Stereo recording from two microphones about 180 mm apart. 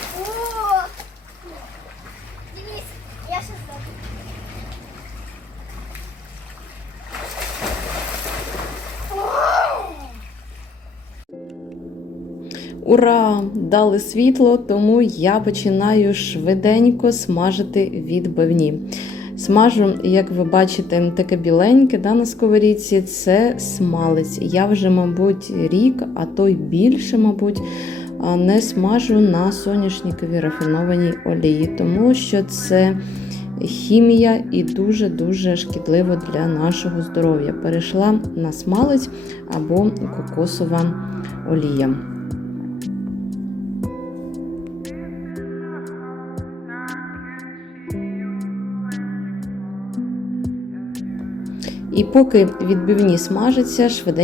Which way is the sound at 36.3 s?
15° left (ahead or behind).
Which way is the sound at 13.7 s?
15° left (ahead or behind).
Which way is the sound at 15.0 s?
20° left (ahead or behind).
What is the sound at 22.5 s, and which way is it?
Speech, 15° left (ahead or behind).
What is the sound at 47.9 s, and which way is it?
Music, centre (ahead or behind).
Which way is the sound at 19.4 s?
15° left (ahead or behind).